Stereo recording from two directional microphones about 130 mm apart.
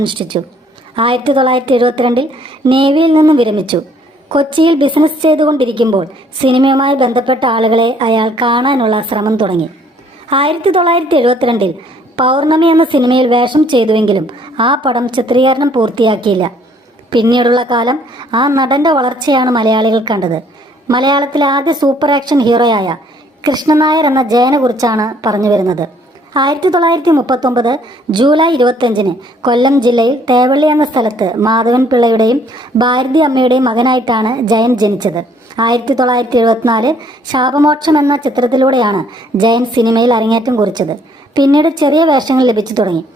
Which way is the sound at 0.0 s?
40° right (ahead or behind).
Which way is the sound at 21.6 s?
30° right (ahead or behind).